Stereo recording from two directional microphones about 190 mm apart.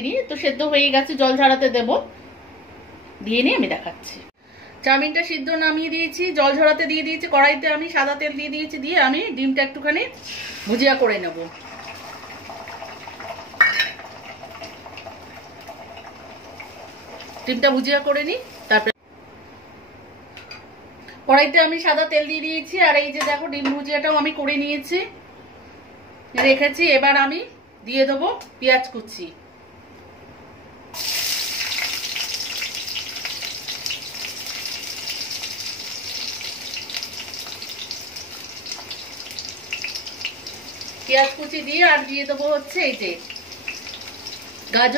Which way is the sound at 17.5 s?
60° right (ahead or behind).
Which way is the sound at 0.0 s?
10° left (ahead or behind).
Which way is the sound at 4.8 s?
55° right (ahead or behind).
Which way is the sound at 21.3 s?
50° right (ahead or behind).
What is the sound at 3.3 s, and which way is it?
A woman's voice, 5° left (ahead or behind).